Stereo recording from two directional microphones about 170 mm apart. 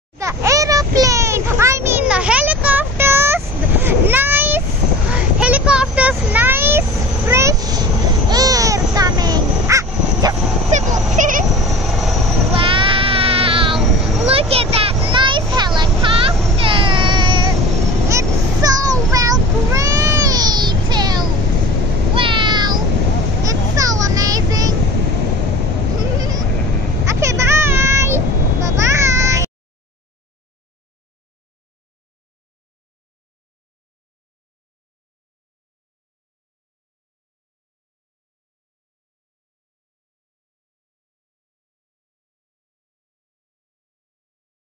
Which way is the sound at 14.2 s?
35° right (ahead or behind).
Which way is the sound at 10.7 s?
50° right (ahead or behind).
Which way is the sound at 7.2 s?
15° right (ahead or behind).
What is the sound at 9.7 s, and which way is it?
Crow, 20° right (ahead or behind).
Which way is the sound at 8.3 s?
20° right (ahead or behind).